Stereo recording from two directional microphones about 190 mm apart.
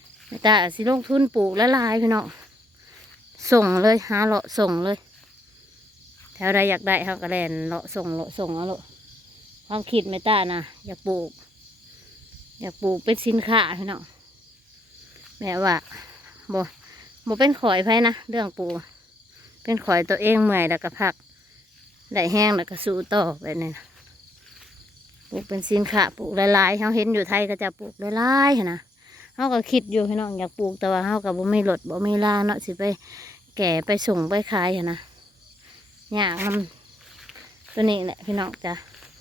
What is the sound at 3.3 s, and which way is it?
Speech, 15° right (ahead or behind).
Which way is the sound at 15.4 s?
20° right (ahead or behind).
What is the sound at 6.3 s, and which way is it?
Speech, 15° right (ahead or behind).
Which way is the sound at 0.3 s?
25° right (ahead or behind).